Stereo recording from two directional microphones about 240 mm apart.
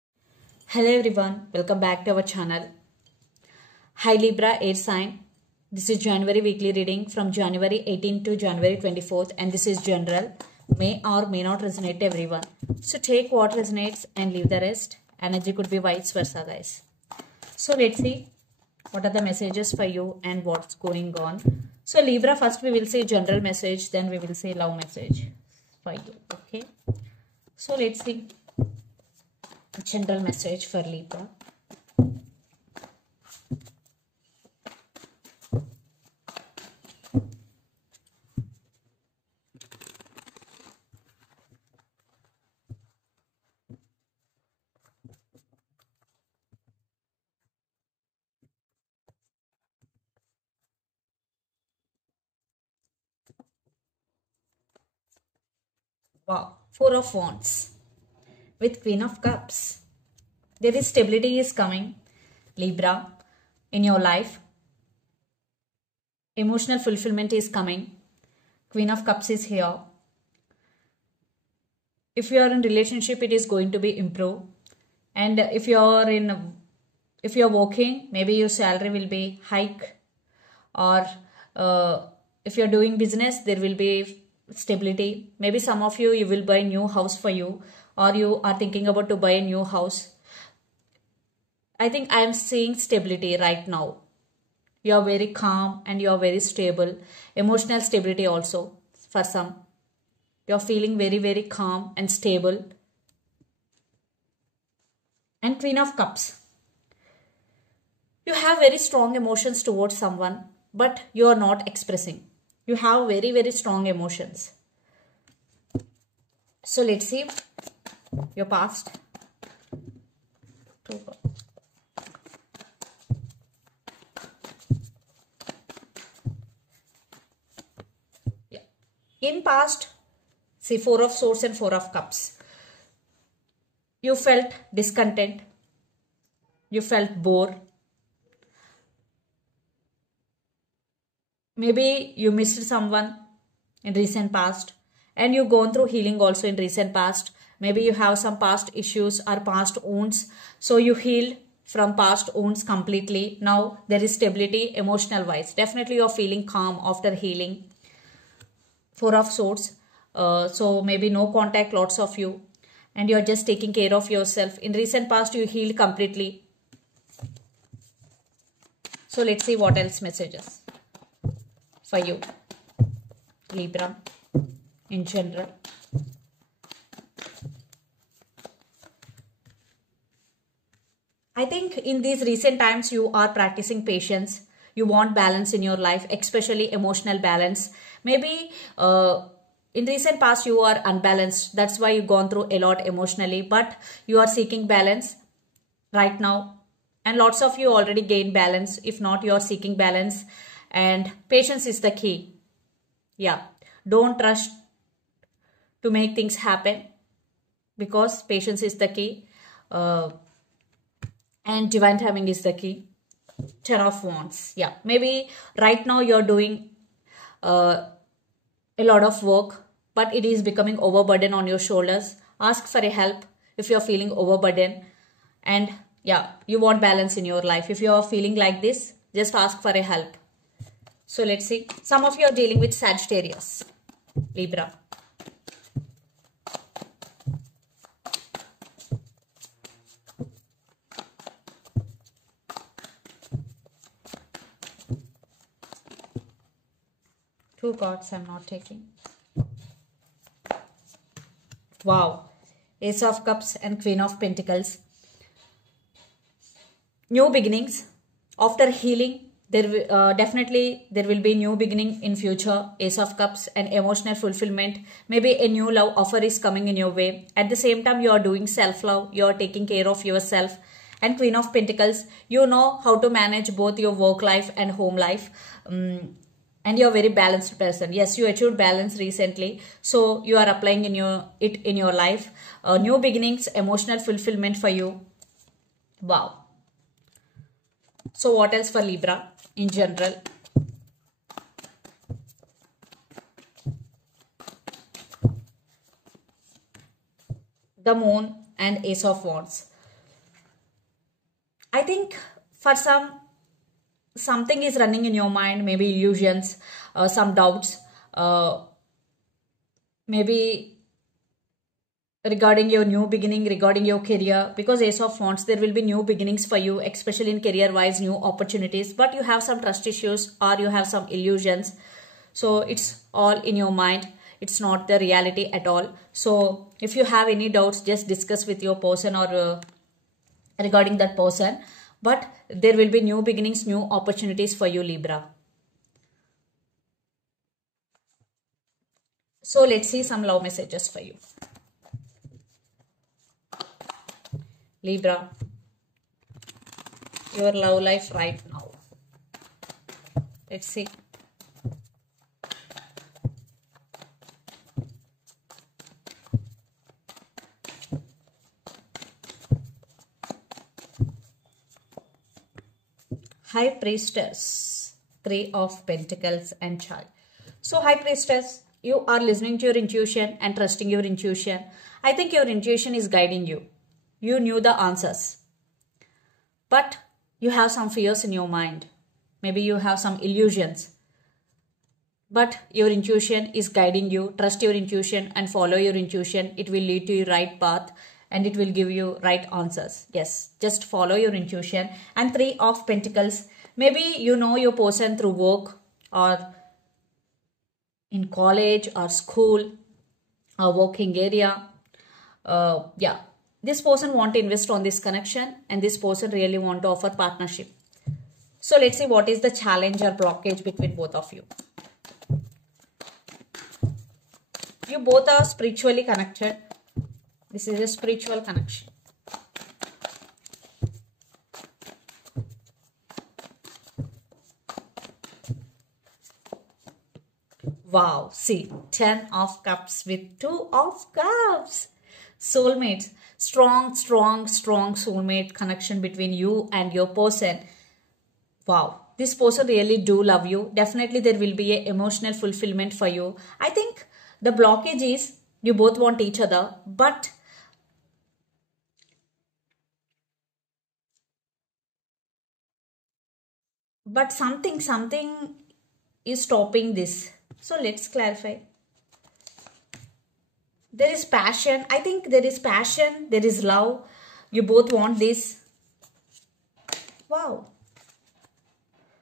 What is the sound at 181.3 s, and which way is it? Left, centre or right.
A woman's voice, right.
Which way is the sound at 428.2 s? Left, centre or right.
Right.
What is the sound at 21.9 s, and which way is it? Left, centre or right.
A woman's voice, right.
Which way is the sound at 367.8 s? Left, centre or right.
Right.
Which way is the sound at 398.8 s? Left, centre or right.
Right.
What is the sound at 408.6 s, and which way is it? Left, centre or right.
A woman's voice, right.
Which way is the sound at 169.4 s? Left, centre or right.
Right.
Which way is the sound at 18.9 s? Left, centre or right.
Right.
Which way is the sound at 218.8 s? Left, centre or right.
Right.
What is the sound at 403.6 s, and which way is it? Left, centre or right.
A woman's voice, right.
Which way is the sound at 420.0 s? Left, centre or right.
Centre.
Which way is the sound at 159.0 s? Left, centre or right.
Right.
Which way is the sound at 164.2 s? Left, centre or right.
Right.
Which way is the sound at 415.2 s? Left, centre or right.
Right.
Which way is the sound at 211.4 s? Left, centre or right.
Right.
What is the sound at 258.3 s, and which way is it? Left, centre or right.
A woman's voice, right.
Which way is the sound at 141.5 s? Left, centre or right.
Right.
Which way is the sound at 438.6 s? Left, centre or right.
Right.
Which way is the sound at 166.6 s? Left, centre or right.
Centre.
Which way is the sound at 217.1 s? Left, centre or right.
Right.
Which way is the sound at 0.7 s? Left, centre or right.
Right.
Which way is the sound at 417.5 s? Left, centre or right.
Right.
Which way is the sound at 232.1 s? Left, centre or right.
Right.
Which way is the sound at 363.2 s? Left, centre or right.
Right.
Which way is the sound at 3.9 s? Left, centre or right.
Right.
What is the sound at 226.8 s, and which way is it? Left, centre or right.
A woman's voice, right.